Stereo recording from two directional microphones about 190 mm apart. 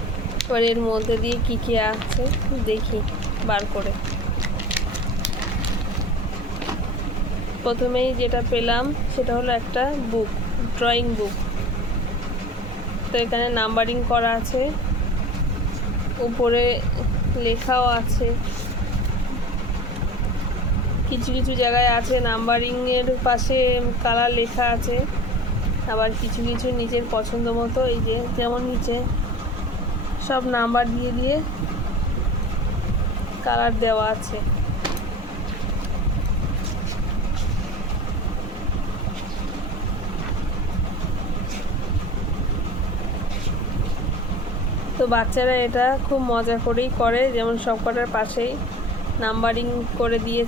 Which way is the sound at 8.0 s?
5° left (ahead or behind).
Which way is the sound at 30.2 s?
15° left (ahead or behind).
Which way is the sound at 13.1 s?
10° left (ahead or behind).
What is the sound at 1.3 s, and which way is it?
Speech, 5° left (ahead or behind).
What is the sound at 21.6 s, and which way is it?
Speech, 15° left (ahead or behind).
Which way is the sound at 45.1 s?
10° left (ahead or behind).